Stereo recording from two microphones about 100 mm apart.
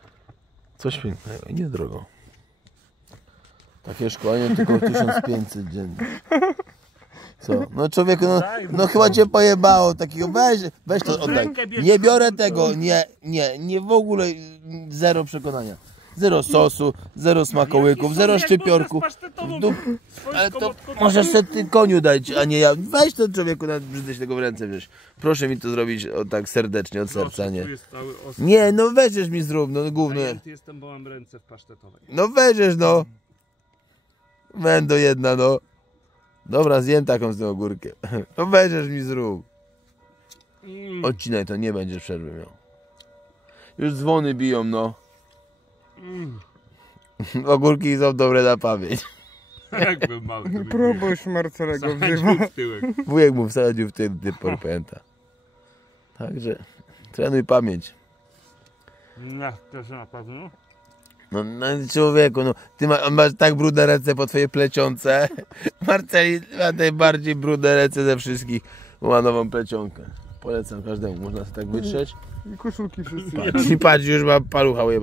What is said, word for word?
Coś pięknego i niedrogo. Takie szkolenie tylko tysiąc pięćset dziennie. Co? No człowieku, no, no chyba cię pojebało takiego, weź, weź to oddaj. Nie biorę tego, nie, nie, nie w ogóle, zero przekonania. Zero sosu, zero smakołyków, zero szczypiorków. Ale to możesz sobie ty koniu dać, a nie ja. Weź to człowieku, brzydzę się tego w ręce, wiesz. Proszę mi to zrobić o, tak serdecznie, od serca, nie. Nie, no weźesz mi zrób, no głównie. Jestem, bo mam ręce w pasztetowej. No weźesz, no. Będą jedna, no. Dobra, zjem taką z tym ogórkiem. No weźesz mi zrób. Odcinaj to, nie będziesz przerwy miał. Już dzwony biją, no. Mm. Ogórki są dobre na pamięć. Jakby mały. Nie próbuj Marcelego wzywa. Wujek mu wsadził w tył, ty porpęta. Także trenuj pamięć. No, też na pewno. No, no człowieku, no ty ma, masz tak brudne ręce po twojej plecionce. Marceli ma najbardziej brudne ręce ze wszystkich. Ma nową plecionkę. Polecam każdemu, można sobie tak wytrzeć. I koszulki wszyscy. Patrz, i patrz, już ma palucha.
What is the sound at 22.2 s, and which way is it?
Speech, centre (ahead or behind).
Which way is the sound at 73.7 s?
35° left (ahead or behind).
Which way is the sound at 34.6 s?
30° left (ahead or behind).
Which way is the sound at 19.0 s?
90° left.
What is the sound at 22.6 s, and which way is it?
Speech, 35° left (ahead or behind).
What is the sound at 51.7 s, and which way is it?
Speech, 40° left (ahead or behind).